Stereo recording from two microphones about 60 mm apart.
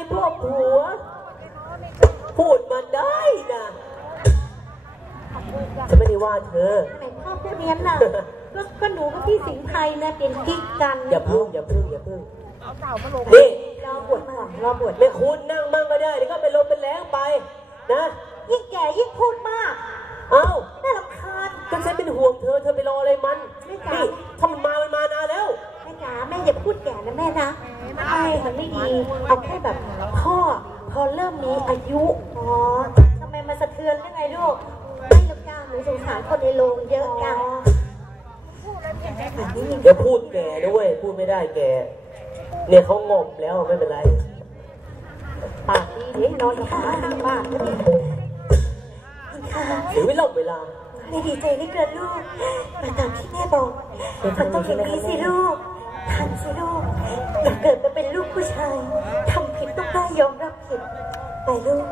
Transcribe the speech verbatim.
พวกผัวพูดมาได้นะจะไม่ได้ว่าเธอไหนพ่อพูดเนี้ยน่ะก็ก็หนูกับพี่สิงห์ไทยนะเป็นกิ๊กกันอย่าพึ่งอย่าพึ่งอย่าพึ่งนี่รอบวชมาหรอบวชไม่คุณนั่งมั่งก็ได้เดี๋ยวก็เป็นลมเป็นแรงไปนะยิ่งแก่ยิ่งพูดมากเอ้าน่ารำคาญก็ฉันเป็นห่วงเธอเธอไปรออะไรมันนี่ถ้ามันมามันมานานแล้วแม่จ๋าแม่อย่าพูดแก่นะแม่นะใช่มันไม่ดีเอาแค่แบบพ่อพอเริ่มมีอายุอ๋อทำไมมาสะเทือนยังไงลูกไม่หรอกจ้าหนูสงสารคนในโรงเยอะจ้าเดี๋ยวพูดแก่ด้วยพูดไม่ได้แก่เนี่ยเขางบแล้วไม่เป็นไรปากดีเดี๋ยวนอนกับป้าป้าเดี๋ยวไม่ลงเวลาไม่ดีใจได้เกินลูกมาตามที่แม่บอกมันต้องอย่างนี้สิลูกทำสิลูกอยากเกิดมาเป็นลูกผู้ชายทำผิดต้องได้ยอมรับผิดไปลูก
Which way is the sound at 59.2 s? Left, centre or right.
Left.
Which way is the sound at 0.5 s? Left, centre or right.
Right.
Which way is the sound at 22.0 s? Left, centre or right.
Left.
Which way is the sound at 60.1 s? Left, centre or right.
Left.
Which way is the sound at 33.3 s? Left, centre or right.
Left.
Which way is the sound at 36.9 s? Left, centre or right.
Left.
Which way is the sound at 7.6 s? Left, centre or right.
Left.